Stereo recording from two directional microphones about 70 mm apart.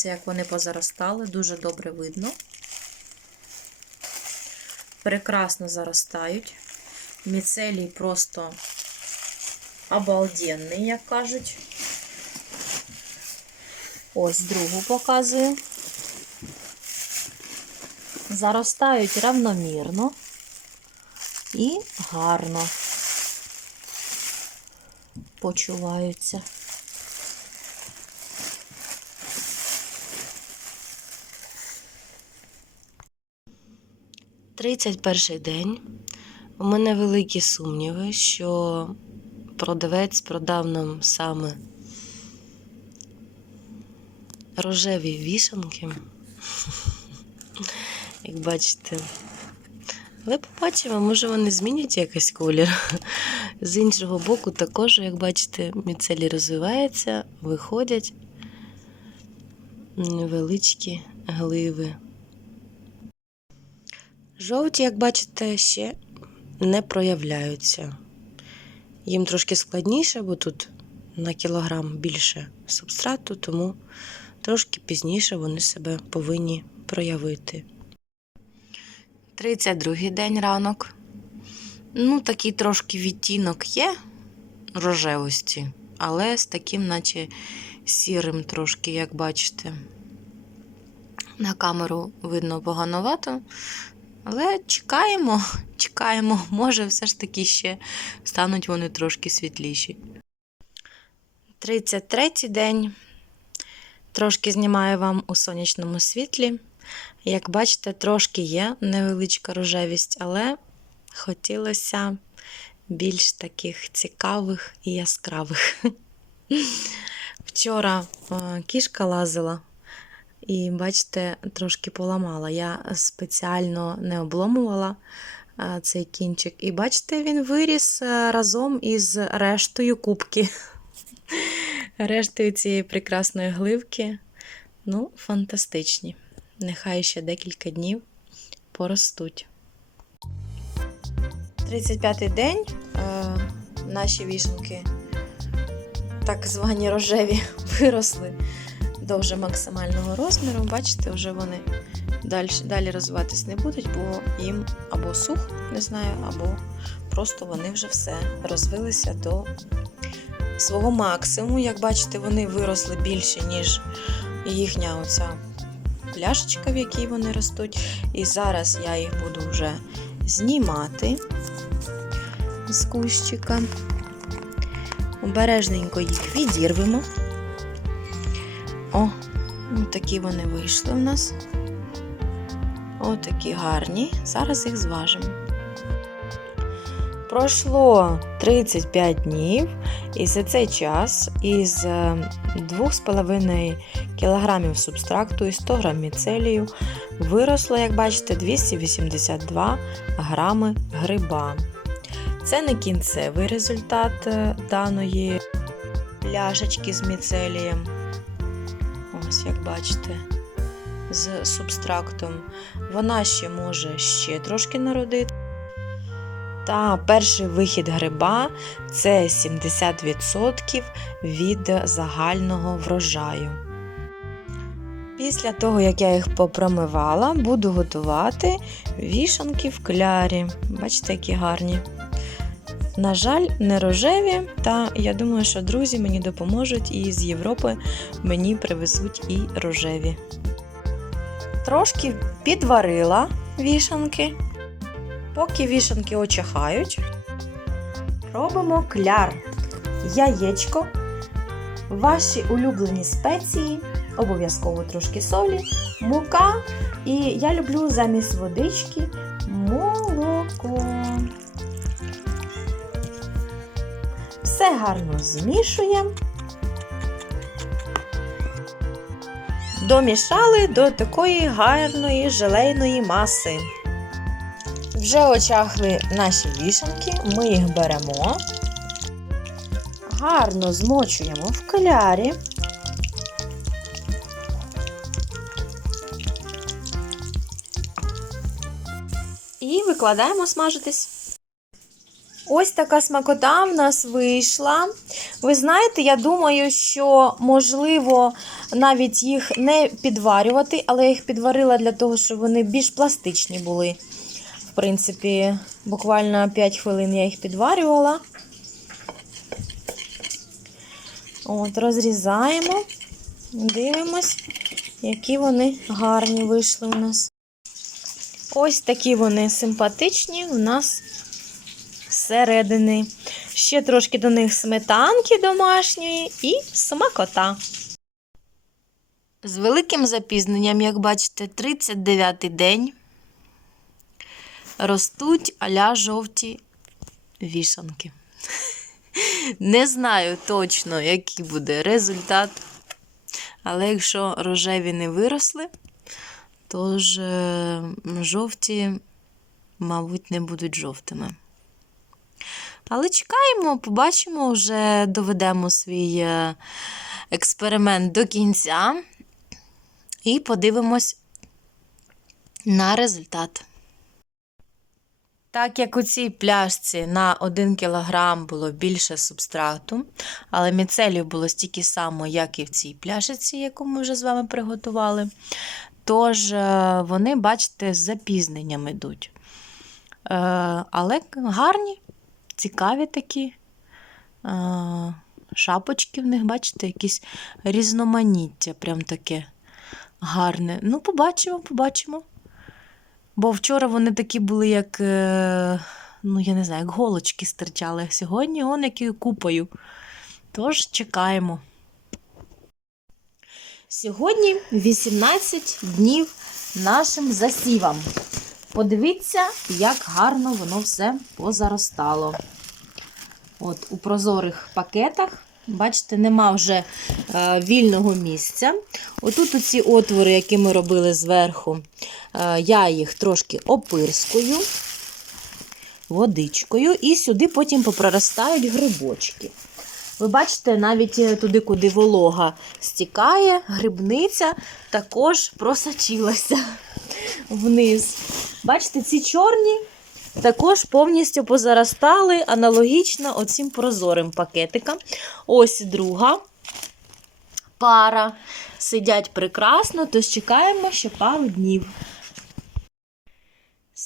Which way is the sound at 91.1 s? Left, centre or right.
Right.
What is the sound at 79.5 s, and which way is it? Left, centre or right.
A woman's voice, right.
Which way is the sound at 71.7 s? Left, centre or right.
Right.